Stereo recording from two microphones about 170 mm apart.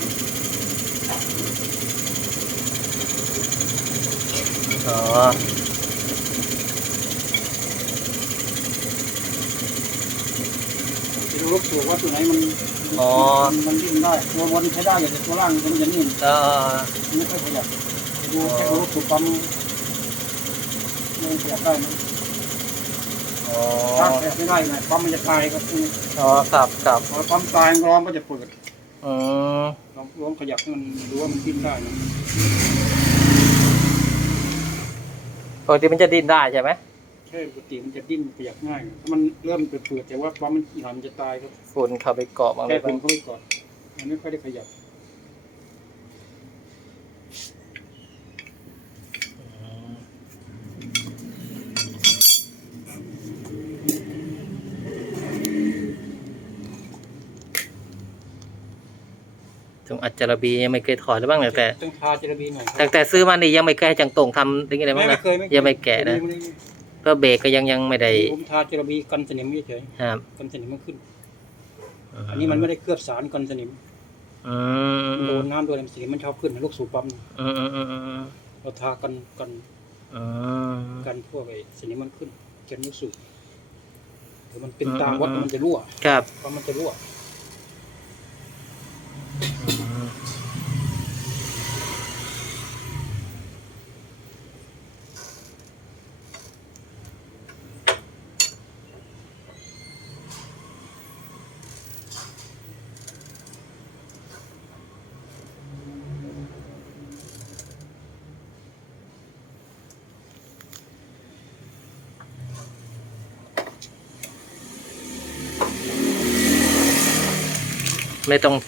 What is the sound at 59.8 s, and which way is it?
Speech, 5° left (ahead or behind).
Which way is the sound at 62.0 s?
45° left (ahead or behind).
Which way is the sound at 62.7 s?
5° left (ahead or behind).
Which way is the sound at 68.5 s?
40° left (ahead or behind).